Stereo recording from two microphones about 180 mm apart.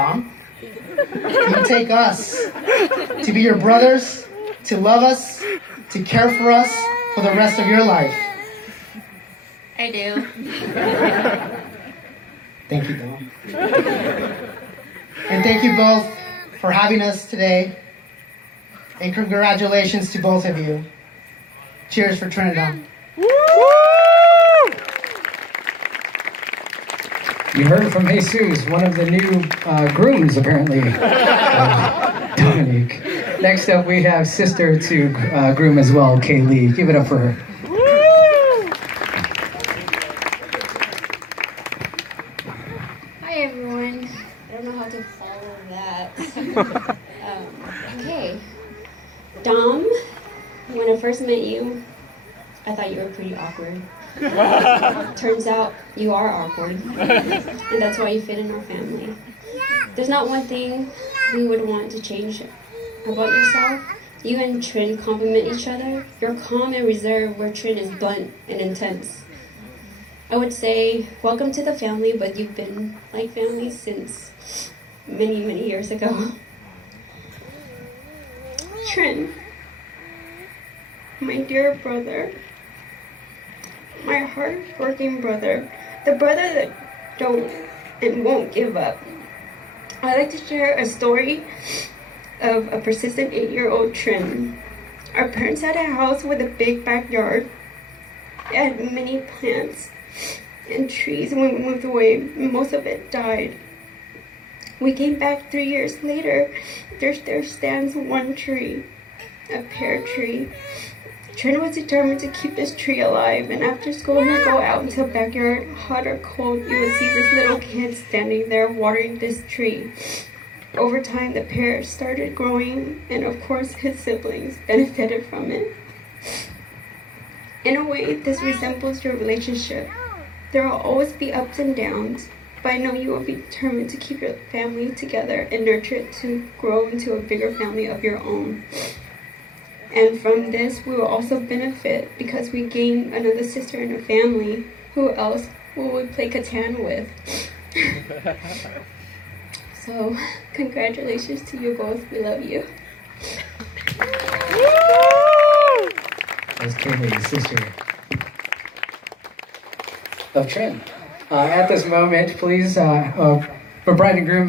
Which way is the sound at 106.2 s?
55° right (ahead or behind).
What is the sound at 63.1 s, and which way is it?
A woman's voice, 50° right (ahead or behind).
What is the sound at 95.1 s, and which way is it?
A woman's voice, 60° right (ahead or behind).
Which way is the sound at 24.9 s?
30° left (ahead or behind).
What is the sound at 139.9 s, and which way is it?
A woman's voice, 55° right (ahead or behind).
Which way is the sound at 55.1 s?
40° right (ahead or behind).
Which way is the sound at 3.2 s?
55° right (ahead or behind).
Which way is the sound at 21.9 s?
60° right (ahead or behind).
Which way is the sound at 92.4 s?
55° right (ahead or behind).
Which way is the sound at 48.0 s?
45° right (ahead or behind).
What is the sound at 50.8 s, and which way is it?
A woman's voice, 45° right (ahead or behind).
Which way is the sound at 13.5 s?
55° left (ahead or behind).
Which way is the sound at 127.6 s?
60° right (ahead or behind).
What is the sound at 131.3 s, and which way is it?
A woman's voice, 55° right (ahead or behind).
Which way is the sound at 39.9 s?
60° right (ahead or behind).